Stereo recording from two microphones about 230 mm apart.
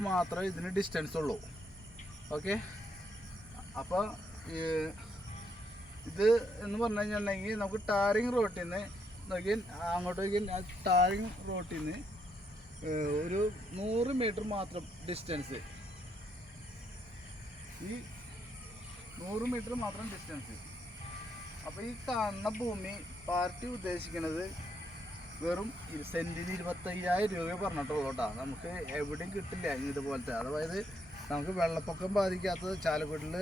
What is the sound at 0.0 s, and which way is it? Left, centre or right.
Speech, centre.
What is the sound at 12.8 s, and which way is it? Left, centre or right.
Speech, right.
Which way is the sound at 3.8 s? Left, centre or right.
Centre.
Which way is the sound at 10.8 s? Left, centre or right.
Right.